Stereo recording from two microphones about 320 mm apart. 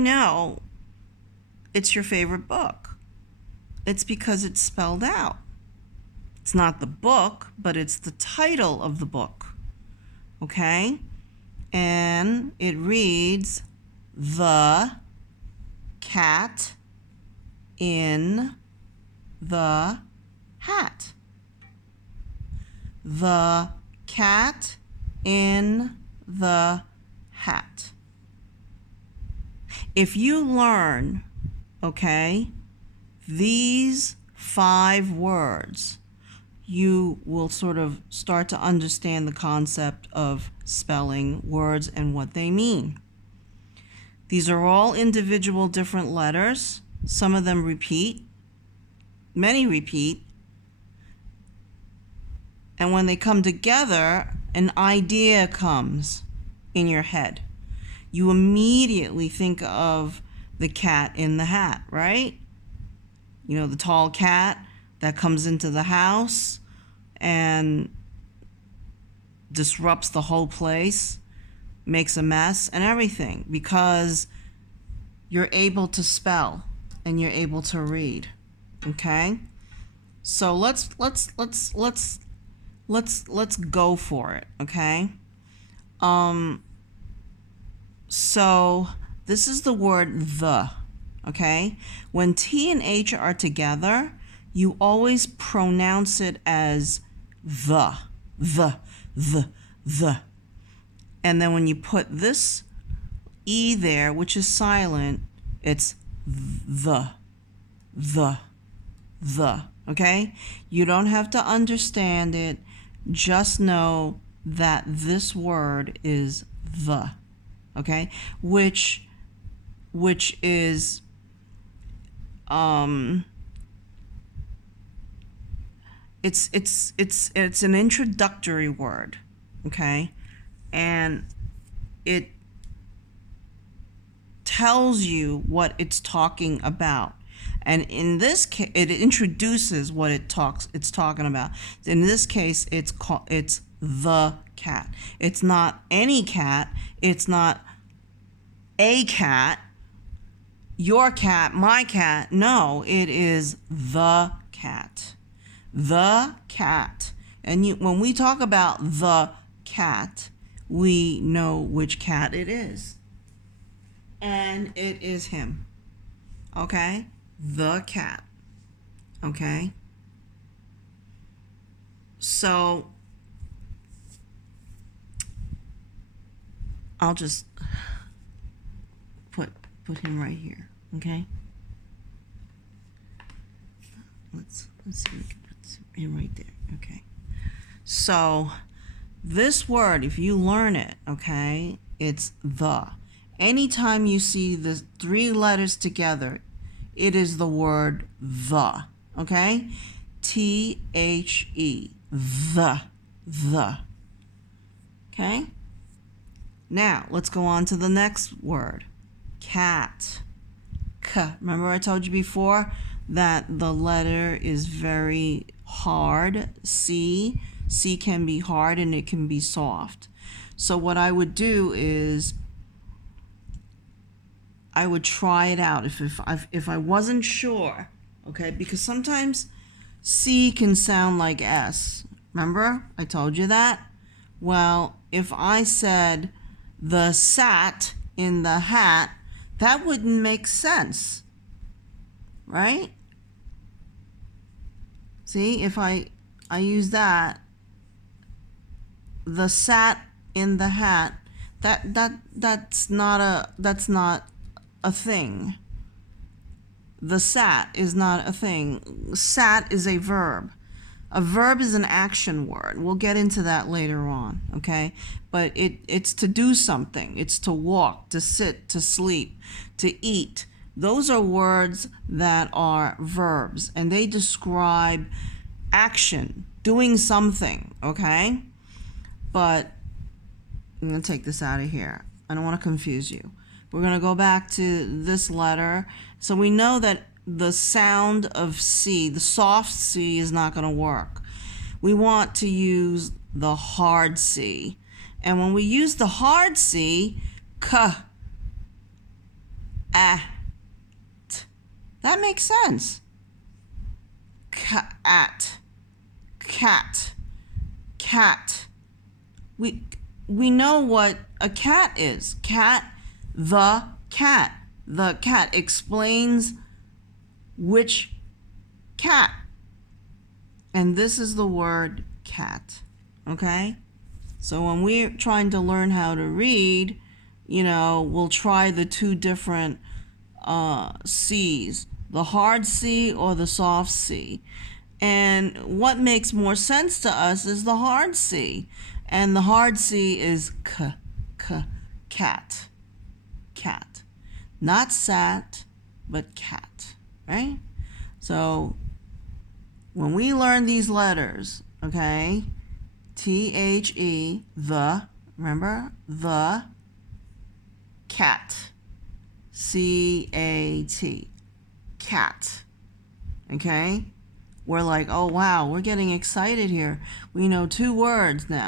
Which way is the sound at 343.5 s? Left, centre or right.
Centre.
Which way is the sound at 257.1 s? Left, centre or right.
Centre.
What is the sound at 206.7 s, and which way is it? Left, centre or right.
Speech, centre.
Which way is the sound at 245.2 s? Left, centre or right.
Centre.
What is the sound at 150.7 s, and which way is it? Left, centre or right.
Speech, centre.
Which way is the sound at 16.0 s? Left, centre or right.
Centre.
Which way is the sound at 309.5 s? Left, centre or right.
Centre.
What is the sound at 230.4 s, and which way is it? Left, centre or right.
A woman's voice, centre.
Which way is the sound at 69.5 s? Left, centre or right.
Right.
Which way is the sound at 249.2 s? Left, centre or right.
Centre.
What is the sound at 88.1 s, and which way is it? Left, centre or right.
Speech, right.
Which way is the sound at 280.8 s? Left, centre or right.
Centre.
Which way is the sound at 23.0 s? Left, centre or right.
Centre.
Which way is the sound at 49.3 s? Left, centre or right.
Centre.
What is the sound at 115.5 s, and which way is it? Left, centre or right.
Speech, centre.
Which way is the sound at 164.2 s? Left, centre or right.
Right.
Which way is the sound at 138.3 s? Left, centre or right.
Centre.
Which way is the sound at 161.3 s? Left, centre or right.
Centre.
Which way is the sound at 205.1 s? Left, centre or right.
Centre.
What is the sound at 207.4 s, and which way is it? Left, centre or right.
Speech, centre.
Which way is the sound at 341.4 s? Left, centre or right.
Centre.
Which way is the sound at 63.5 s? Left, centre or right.
Centre.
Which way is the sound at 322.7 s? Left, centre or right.
Centre.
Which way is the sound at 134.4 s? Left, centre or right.
Centre.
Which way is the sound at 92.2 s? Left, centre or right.
Centre.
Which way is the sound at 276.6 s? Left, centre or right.
Centre.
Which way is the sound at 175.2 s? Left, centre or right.
Right.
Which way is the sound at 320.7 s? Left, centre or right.
Centre.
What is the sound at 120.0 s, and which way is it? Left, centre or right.
Speech, centre.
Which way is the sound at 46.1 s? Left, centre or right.
Right.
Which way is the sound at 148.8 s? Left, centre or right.
Right.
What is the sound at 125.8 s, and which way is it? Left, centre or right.
Speech, centre.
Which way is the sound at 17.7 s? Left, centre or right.
Centre.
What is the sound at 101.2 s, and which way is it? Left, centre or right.
Speech, right.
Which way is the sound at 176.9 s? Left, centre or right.
Right.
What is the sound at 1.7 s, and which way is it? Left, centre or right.
Speech, right.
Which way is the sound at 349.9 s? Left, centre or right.
Centre.